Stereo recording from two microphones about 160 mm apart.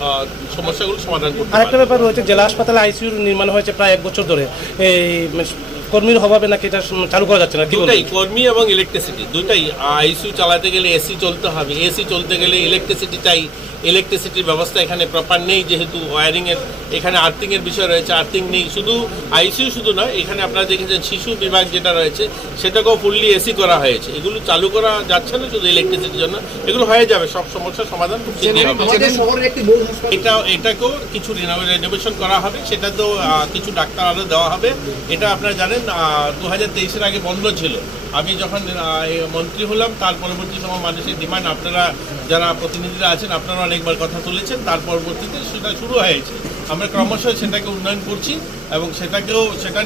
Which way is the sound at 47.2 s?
10° right (ahead or behind).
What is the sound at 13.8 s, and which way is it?
Speech, 5° right (ahead or behind).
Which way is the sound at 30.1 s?
Centre (ahead or behind).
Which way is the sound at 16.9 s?
Centre (ahead or behind).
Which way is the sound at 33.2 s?
5° left (ahead or behind).